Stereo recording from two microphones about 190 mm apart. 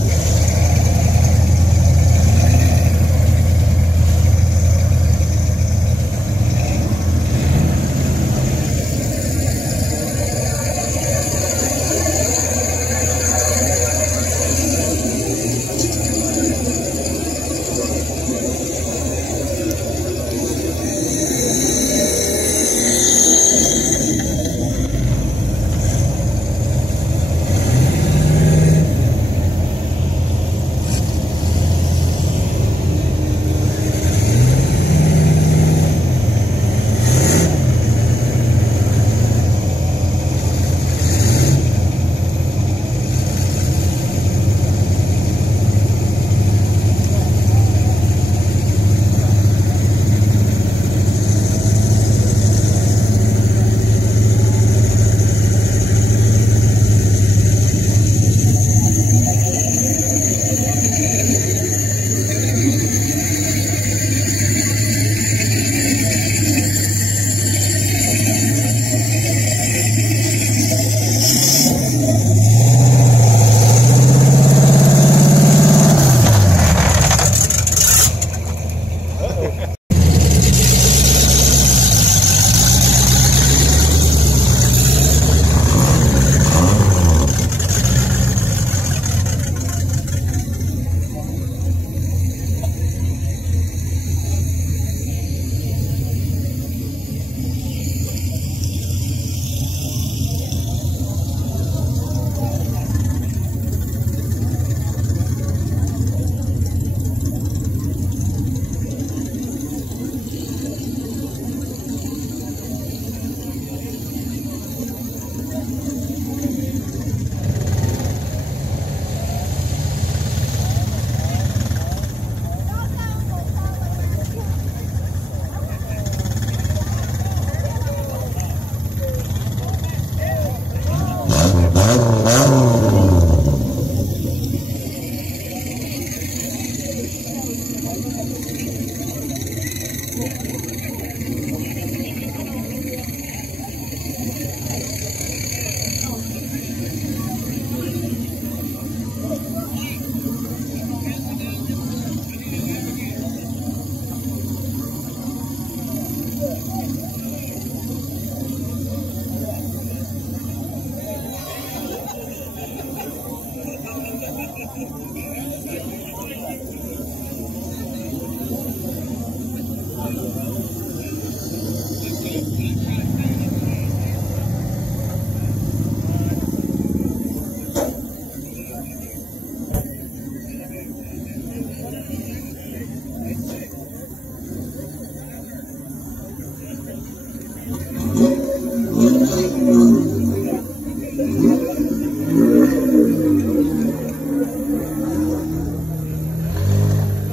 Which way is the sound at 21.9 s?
65° left (ahead or behind).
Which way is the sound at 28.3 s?
60° left (ahead or behind).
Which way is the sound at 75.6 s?
5° left (ahead or behind).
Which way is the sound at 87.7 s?
10° right (ahead or behind).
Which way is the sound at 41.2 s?
55° left (ahead or behind).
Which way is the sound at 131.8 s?
15° left (ahead or behind).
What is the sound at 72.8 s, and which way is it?
Vehicle, 35° left (ahead or behind).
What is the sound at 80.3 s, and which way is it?
Vehicle, 40° right (ahead or behind).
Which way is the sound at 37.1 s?
60° left (ahead or behind).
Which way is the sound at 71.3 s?
40° left (ahead or behind).